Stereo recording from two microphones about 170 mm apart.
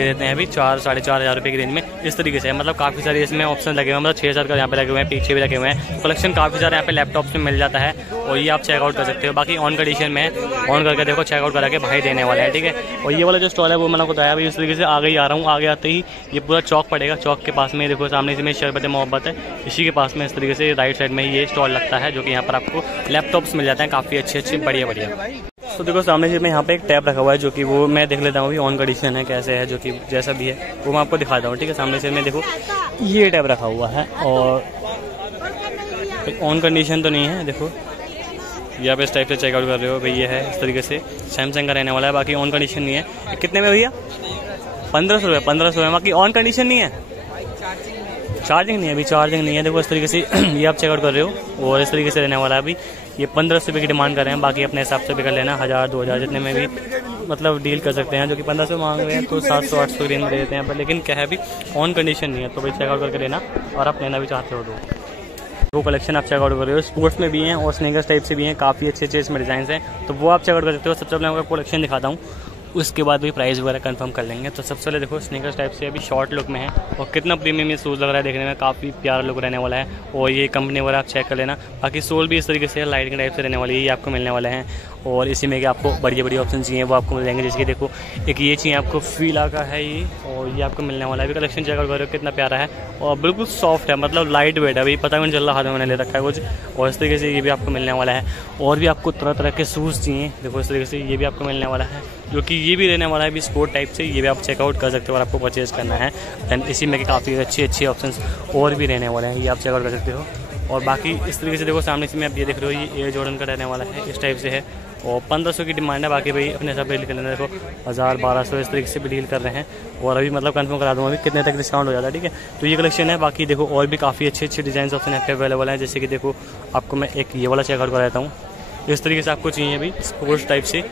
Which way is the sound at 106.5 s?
Centre (ahead or behind).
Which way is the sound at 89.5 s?
10° right (ahead or behind).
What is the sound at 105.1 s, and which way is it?
A man's voice, 30° left (ahead or behind).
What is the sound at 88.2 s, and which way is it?
A man's voice, 5° right (ahead or behind).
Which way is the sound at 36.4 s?
10° right (ahead or behind).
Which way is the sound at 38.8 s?
5° right (ahead or behind).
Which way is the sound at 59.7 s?
Centre (ahead or behind).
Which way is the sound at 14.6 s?
5° right (ahead or behind).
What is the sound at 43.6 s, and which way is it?
Speech, 15° right (ahead or behind).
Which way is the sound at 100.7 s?
Centre (ahead or behind).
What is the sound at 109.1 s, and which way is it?
Speech, 20° right (ahead or behind).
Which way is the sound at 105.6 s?
15° left (ahead or behind).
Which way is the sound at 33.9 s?
35° right (ahead or behind).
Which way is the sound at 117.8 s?
15° right (ahead or behind).